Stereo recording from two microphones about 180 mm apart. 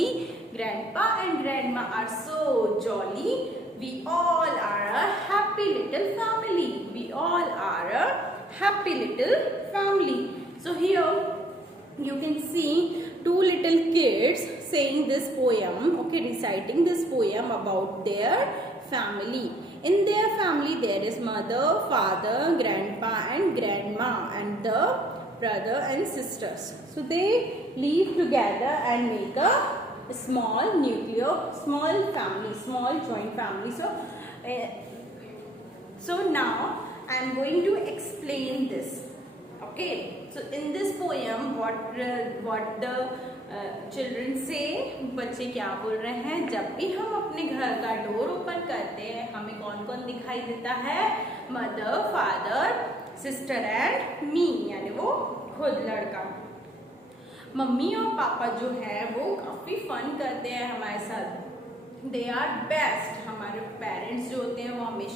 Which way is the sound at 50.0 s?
5° left (ahead or behind).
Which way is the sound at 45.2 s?
Centre (ahead or behind).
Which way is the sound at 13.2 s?
20° right (ahead or behind).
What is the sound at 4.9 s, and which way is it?
A woman's voice, 5° left (ahead or behind).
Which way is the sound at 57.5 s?
Centre (ahead or behind).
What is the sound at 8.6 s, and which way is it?
A woman's voice, centre (ahead or behind).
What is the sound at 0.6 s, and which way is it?
A woman's voice, 10° left (ahead or behind).